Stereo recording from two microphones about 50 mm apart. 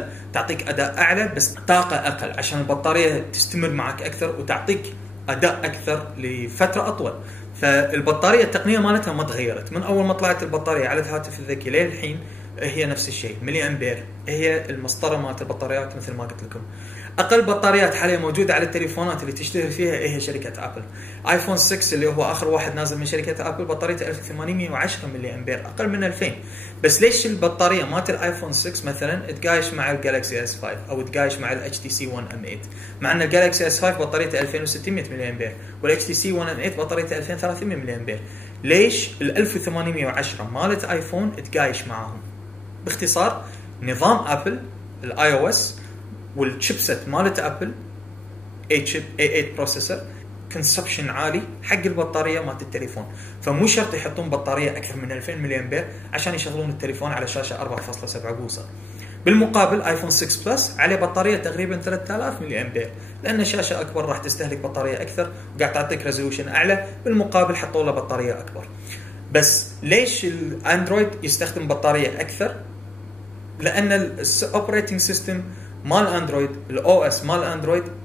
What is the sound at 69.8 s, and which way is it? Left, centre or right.
A man's voice, left.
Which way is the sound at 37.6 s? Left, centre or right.
Centre.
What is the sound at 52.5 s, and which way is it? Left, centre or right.
Speech, left.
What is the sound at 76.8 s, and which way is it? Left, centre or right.
A man's voice, left.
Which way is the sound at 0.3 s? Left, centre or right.
Left.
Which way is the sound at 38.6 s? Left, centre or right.
Left.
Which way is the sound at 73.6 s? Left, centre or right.
Left.